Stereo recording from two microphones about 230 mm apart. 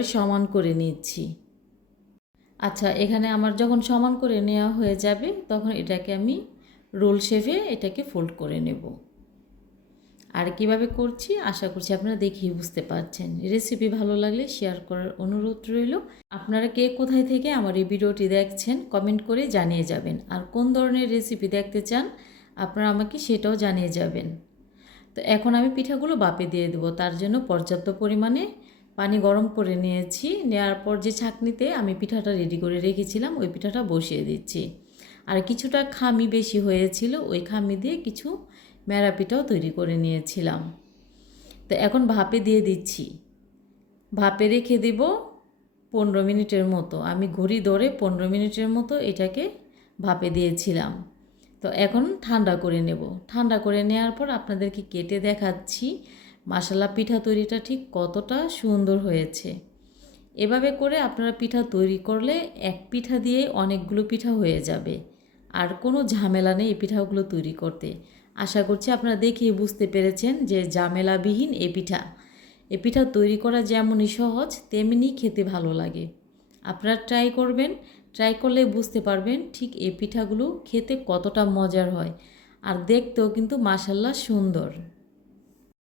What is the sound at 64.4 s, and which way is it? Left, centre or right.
A woman's voice, left.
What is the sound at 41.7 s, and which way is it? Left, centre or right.
A woman's voice, left.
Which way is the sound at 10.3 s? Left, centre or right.
Left.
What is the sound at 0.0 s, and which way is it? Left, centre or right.
A woman's voice, left.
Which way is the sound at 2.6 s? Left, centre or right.
Left.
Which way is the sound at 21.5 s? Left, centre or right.
Left.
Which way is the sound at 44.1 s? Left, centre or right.
Left.